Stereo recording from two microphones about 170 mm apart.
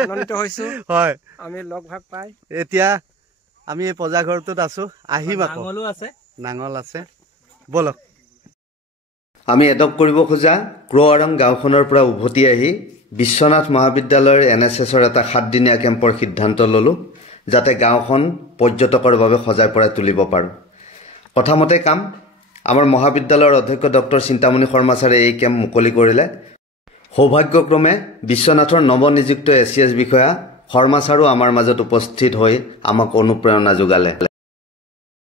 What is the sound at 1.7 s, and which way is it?
Speech, centre (ahead or behind).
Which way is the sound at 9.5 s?
35° left (ahead or behind).